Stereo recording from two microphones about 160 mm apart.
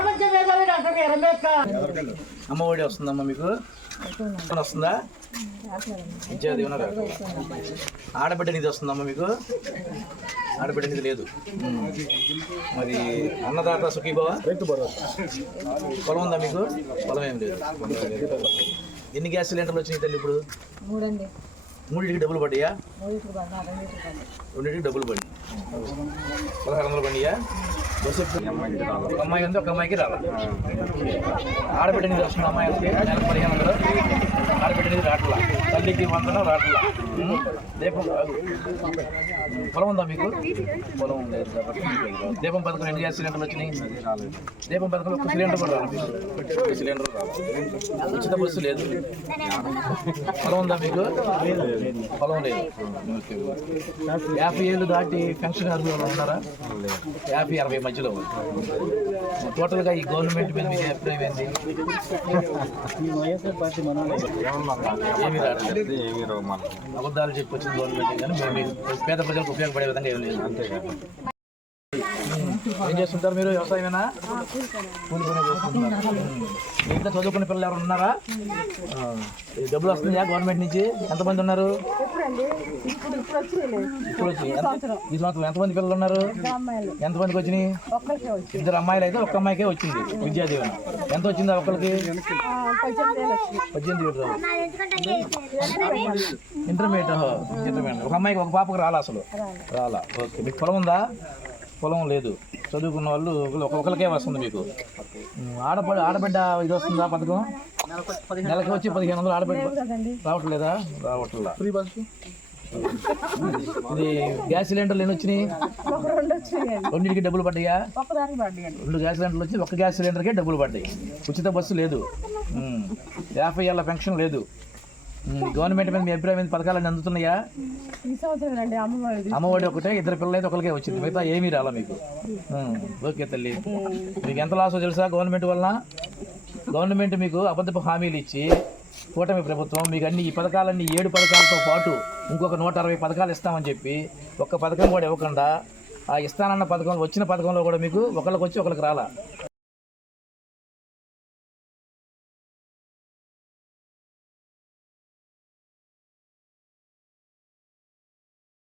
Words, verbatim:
అమ్మ ఒడి వస్తుందమ్మా మీకు వస్తుందా? ఆడబిడ్డ నిధి వస్తుందమ్మా మీకు? ఆడబిడ్డ నిధి లేదు. మరి అన్నదాత సుఖీభవ పొలం ఉందా మీకు? పొలం ఏం లేదు. ఎన్ని గ్యాస్ సిలిండర్లు వచ్చినాయి తల్లి ఇప్పుడు? మూడింటికి డబ్బులు పడ్డాయా? రెండింటికి డబ్బులు పడి పదహారు వందలు పడియా? బస్సు ఒక అమ్మాయి ఉంది, ఒక అమ్మాయికి రాలా. ఆడబిడ్డ నిధి వస్తుంది అమ్మాయికి నెలకు పదిహేను వందలు. ఆడబిడ్డ నిధి రాట్లా, తల్లికి వందనం రాట్లా. దీపం పొలం ఉందా మీకు? పొలం లేదు కాబట్టి దీపం పథకం ఎన్ని గ్యాస్ సిలిండర్లు వచ్చినాయి? దీపం పథకంలో ఒక సిలిండర్ కూడా రాలి. సిలిండర్ రాలి. ఉచిత బస్సు లేదు. పొలం ఉందా మీకు? పొలం లేదు. యాభై ఏళ్ళు దాటి పెన్షన్ అర్హులు ఉన్నారా? యాభై అరవై మధ్యలో. టోటల్గా ఈ గవర్నమెంట్ మీద మీకు అభిప్రాయం ఏంటి? ఏమీ రాలేదు. అబద్ధాలు చెప్పి వచ్చింది గవర్నమెంట్, కానీ మేము పేద ప్రజలకు ఉపయోగపడే విధంగా ఏం లేదు. ఏం చేస్తుంటారు మీరు? వ్యవసాయమేనా? కూలి పని చేస్తుంటారు. ఇంట్లో చదువుకునే పిల్లలు ఎవరు ఉన్నారా? డబ్బులు వస్తున్నాయా గవర్నమెంట్ నుంచి? ఎంతమంది ఉన్నారు ఇప్పుడు వచ్చి? ఈ సంవత్సరం ఎంతమంది పిల్లలు ఉన్నారు? ఎంతమందికి వచ్చినాయి? ఇద్దరు అమ్మాయిలు అయితే ఒక్క అమ్మాయికే వచ్చింది విద్యాదీవెన. ఎంత వచ్చింది ఒక్కరికి? పద్దెనిమిది వేలు. ఇంటర్మీడియట్ ఇంటర్మీడియట్ ఒక అమ్మాయికి ఒక పాపకు రాలా అసలు? రాలా. ఓకే. మీకు పొలం ఉందా? పొలం లేదు. చదువుకున్న వాళ్ళు ఒకరికే వస్తుంది మీకు. ఆడబిడ్డ ఆడబిడ్డ ఇది వస్తుందా పథకం? నెలకి వచ్చి పదిహేను వందలు ఆడబిడ్డ రావట్లేదా? రావట్లేదా? Free bus. ఇది గ్యాస్ సిలిండర్లు ఎన్ని వచ్చినాయి? రెండింటికి డబ్బులు పడ్డాయా? రెండు గ్యాస్ సిలిండర్లు వచ్చి ఒక్క గ్యాస్ సిలిండర్కే డబ్బులు పడ్డాయి. ఉచిత బస్సు లేదు. యాభై ఏళ్ళ పెన్షన్ లేదు. గవర్నమెంట్ మీద మీ అభిప్రాయం పథకాలన్నీ అందుతున్నాయా? అమ్మఒడి ఒకటే, ఇద్దరు పిల్లలు అయితే ఒకరికే వచ్చింది, మిగతా ఏమీ రాలా మీకు. ఓకే తల్లి, మీకు ఎంత లాసో తెలుసా గవర్నమెంట్ వలన? గవర్నమెంట్ మీకు అబద్ధపు హామీలు ఇచ్చి కూటమి ప్రభుత్వం మీకు అన్ని ఈ పథకాలన్నీ ఏడు పథకాలతో పాటు ఇంకొక నూట అరవై పథకాలు ఇస్తామని చెప్పి ఒక్క పథకం కూడా ఇవ్వకుండా ఆ ఇస్తానన్న పథకం వచ్చిన పథకంలో కూడా మీకు ఒకరికి వచ్చి ఒకరికి రాలా.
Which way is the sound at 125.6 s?
20° left (ahead or behind).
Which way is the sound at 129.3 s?
15° left (ahead or behind).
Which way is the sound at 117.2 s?
15° left (ahead or behind).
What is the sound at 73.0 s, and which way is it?
Speech, 5° left (ahead or behind).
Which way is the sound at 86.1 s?
60° left (ahead or behind).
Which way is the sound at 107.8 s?
15° right (ahead or behind).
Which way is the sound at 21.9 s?
10° left (ahead or behind).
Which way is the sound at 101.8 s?
15° left (ahead or behind).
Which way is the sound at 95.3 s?
35° left (ahead or behind).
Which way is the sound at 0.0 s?
35° right (ahead or behind).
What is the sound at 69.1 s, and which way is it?
Speech, 15° left (ahead or behind).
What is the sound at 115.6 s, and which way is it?
Speech, 10° right (ahead or behind).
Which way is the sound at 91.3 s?
15° left (ahead or behind).